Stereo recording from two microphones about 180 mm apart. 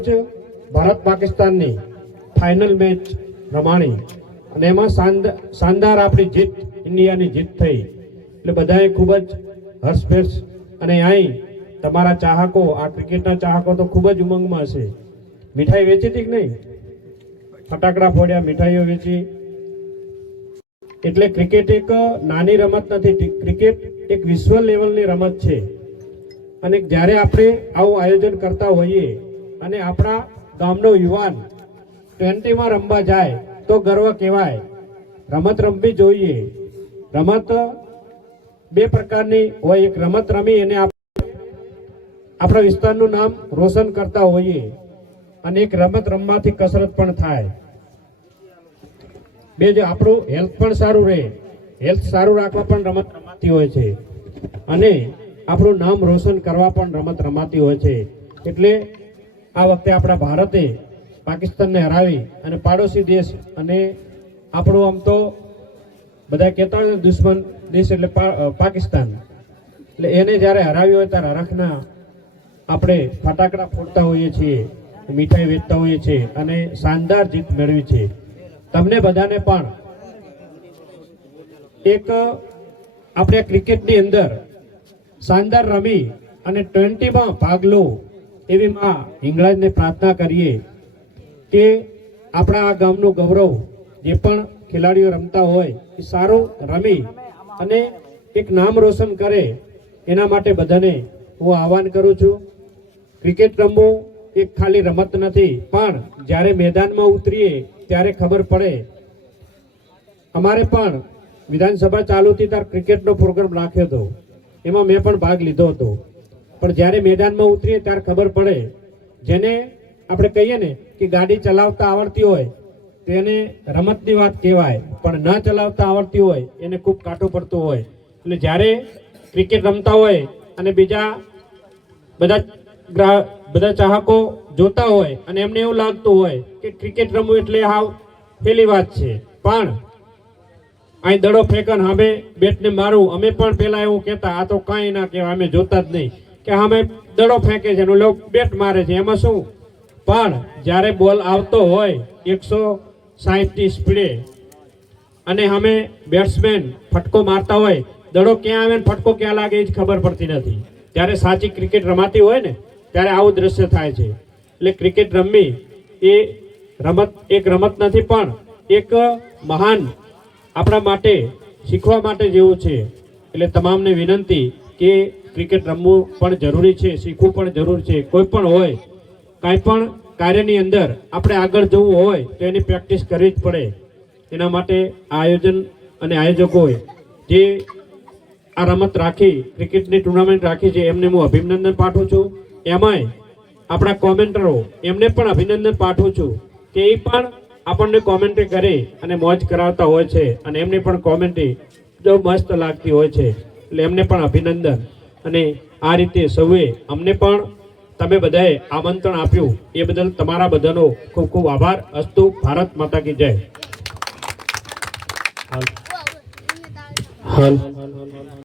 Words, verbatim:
ભારત પાકિસ્તાનની final match રમાણી અને એમાં શાનદાર આપણી જીત, ઇન્ડિયાની જીત થઈ એટલે બધાએ ખૂબ જ હર્ષભેર અને અહીં તમારા ચાહકો, આ ક્રિકેટના ચાહકો તો ખૂબ જ ઉમંગમાં છે. મીઠાઈ વેચી હતી કે નહીં? ફટાકડા ફોડ્યા, મીઠાઈઓ વેચી. એટલે ક્રિકેટ એક નાની રમત નથી, ક્રિકેટ એક વિશ્વ લેવલની રમત છે. અને જ્યારે આપણે આવું આયોજન કરતા હોઈએ અને આપણા ગામનો યુવાન ટ્વેન્ટીમાં રમવા જાય તો ગર્વ કહેવાય. રમત રમવી જોઈએ. રમત બે પ્રકારની હોય. એક રમત રમી એને આપણે આપણા વિસ્તારનું નામ રોશન કરતા હોઈએ અને એક રમત રમવાથી કસરત પણ થાય. બે જે આપણું હેલ્થ પણ સારું રહે, હેલ્થ સારું રાખવા પણ રમત રમાતી હોય છે અને આપણું નામ રોશન કરવા પણ રમત રમાતી હોય છે. એટલે આ વખતે આપણા ભારતે પાકિસ્તાનને હરાવી અને પાડોશી દેશ અને આપણું આમ તો બધા કહેતા હોય દુશ્મન દેશ એટલે પાકિસ્તાન, એટલે એને જ્યારે હરાવી હોય ત્યારે હરખના આપણે ફટાકડા ફોડતા હોઈએ છીએ, મીઠાઈ વેચતા હોઈએ છીએ અને શાનદાર જીત મેળવી છે. તમને બધાને પણ એક આપણે ક્રિકેટની અંદર શાનદાર રમી અને ટ્વેન્ટીમાં ભાગ લો એવી માં હિંગળાજને પ્રાર્થના કરીએ કે આપણા આ ગામનું ગૌરવ જે પણ ખેલાડીઓ રમતા હોય એ સારું રમી અને એક નામ રોશન કરે એના માટે બધાને હું આહવાન કરું છું. ક્રિકેટ રમવું એક ખાલી રમત નથી, પણ જ્યારે મેદાનમાં ઉતરીએ ત્યારે ખબર પડે. અમારે પણ વિધાનસભા ચાલુ હતી ત્યારે ક્રિકેટનો પ્રોગ્રામ રાખ્યો હતો, એમાં મેં પણ ભાગ લીધો હતો. પણ જ્યારે મેદાનમાં ઉતરીએ ત્યારે ખબર પડે. જેને આપણે કહીએ ને કે ગાડી ચલાવતા આવડતી હોય તો એને રમતની વાત કહેવાય, પણ ન ચલાવતા આવડતી હોય એને ખૂબ કાઠું પડતું હોય. એટલે જ્યારે ક્રિકેટ રમતા હોય અને બીજા બધા બધા ચાહકો જોતા હોય અને એમને એવું લાગતું હોય કે ક્રિકેટ રમવું એટલે હાવ પેલી વાત છે, પણ અહીં દડો ફેંકન સામે બેટને મારું. અમે પણ પેલા એવું કહેતા, આ તો કાંઈ ના કહેવાય, અમે જોતા જ નહીં કે સામે દડો ફેંકે છે અને લોકો બેટ મારે છે, એમાં શું. પણ જ્યારે બોલ આવતો હોય એકસો સાહીઠની સ્પીડે અને સામે બેટ્સમેન ફટકો મારતા હોય, દડો ક્યાં આવે ને ફટકો ક્યાં લાગે એ જ ખબર પડતી નથી. ત્યારે સાચી ક્રિકેટ રમાતી હોય ને ત્યારે આવું દ્રશ્ય થાય છે. એટલે ક્રિકેટ રમવી એ રમત એક રમત નથી, પણ એક મહાન આપણા માટે શીખવા માટે જેવું છે. એટલે તમામને વિનંતી કે ક્રિકેટ રમવું પણ જરૂરી છે, શીખવું પણ જરૂર છે. કોઈ પણ હોય, કાંઈ પણ કાર્યની અંદર આપણે આગળ જવું હોય તો એની પ્રેક્ટિસ કરવી જ પડે. એના માટે આયોજન અને આયોજકોએ જે આ રમત રાખી, ક્રિકેટની ટુર્નામેન્ટ રાખી છે, એમને હું અભિનંદન પાઠવું છું. એમાંય આપણા કોમેન્ટરો, એમને પણ અભિનંદન પાઠવું છું કે એ પણ આપણને કોમેન્ટ્રી કરે અને મોજ કરાવતા હોય છે અને એમને પણ કોમેન્ટ્રી જો મસ્ત લાગતી હોય છે. એટલે એમને પણ અભિનંદન. અને આ રીતે સૌએ અમને પણ તમે બધાએ આમંત્રણ આપ્યું એ બદલ તમારા બધાનો ખૂબ ખૂબ આભાર. અસ્તુ. ભારત માતા કી જય. હાલ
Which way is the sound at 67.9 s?
60° right (ahead or behind).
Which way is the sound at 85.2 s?
70° left (ahead or behind).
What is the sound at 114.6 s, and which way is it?
A man's voice, 65° left (ahead or behind).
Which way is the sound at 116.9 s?
65° left (ahead or behind).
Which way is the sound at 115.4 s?
70° left (ahead or behind).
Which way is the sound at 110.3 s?
65° left (ahead or behind).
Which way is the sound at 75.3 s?
65° left (ahead or behind).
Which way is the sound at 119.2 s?
70° left (ahead or behind).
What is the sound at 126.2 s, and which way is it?
Speech, centre (ahead or behind).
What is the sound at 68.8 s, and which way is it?
Speech, 65° left (ahead or behind).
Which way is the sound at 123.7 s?
65° left (ahead or behind).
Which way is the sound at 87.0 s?
70° left (ahead or behind).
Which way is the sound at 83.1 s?
70° left (ahead or behind).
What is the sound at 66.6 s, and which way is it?
Speech, 65° left (ahead or behind).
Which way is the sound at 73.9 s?
65° left (ahead or behind).